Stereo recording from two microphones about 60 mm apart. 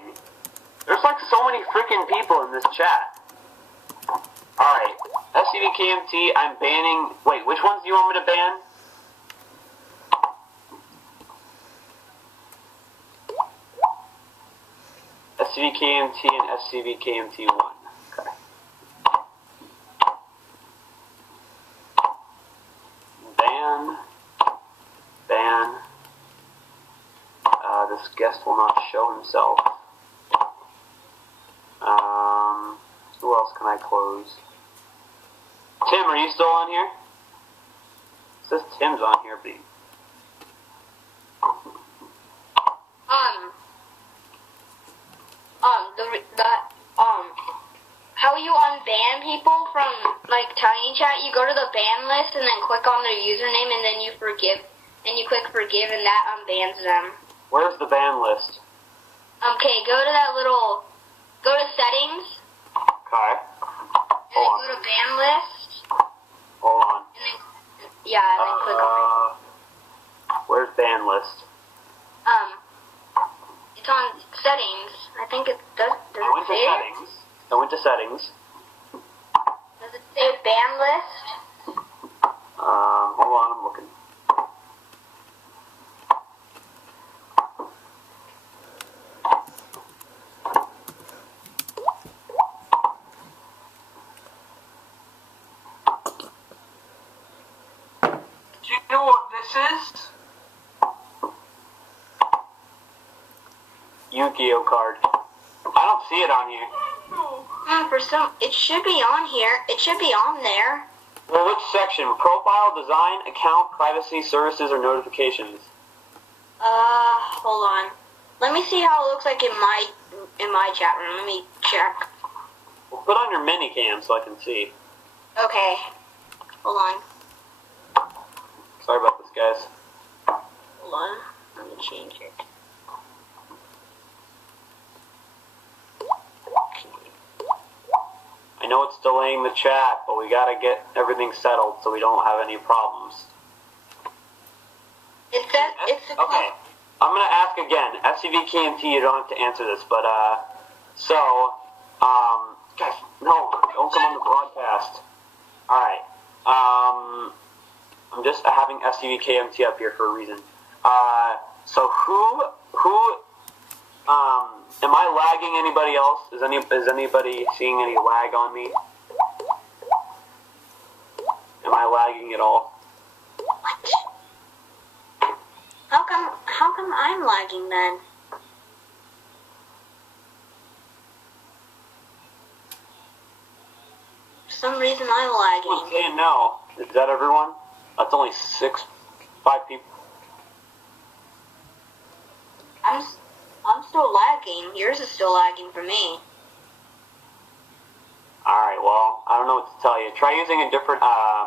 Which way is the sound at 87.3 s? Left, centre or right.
Centre.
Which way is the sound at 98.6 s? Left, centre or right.
Centre.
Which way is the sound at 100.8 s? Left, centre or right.
Centre.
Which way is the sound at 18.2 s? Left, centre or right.
Left.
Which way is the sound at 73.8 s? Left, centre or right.
Centre.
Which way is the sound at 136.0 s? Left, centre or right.
Centre.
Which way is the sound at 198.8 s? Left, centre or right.
Centre.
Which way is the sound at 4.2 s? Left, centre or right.
Centre.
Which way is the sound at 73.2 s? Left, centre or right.
Centre.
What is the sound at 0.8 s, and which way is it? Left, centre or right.
Speech, centre.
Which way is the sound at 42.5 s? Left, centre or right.
Left.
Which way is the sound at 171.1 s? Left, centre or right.
Centre.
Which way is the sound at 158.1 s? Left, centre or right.
Centre.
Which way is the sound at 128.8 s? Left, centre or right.
Left.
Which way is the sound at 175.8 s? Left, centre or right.
Left.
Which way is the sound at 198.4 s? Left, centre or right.
Centre.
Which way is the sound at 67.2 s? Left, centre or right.
Centre.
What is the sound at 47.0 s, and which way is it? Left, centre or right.
Tick-tock, centre.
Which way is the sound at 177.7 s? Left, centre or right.
Left.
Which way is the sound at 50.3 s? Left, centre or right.
Left.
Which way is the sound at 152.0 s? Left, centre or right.
Centre.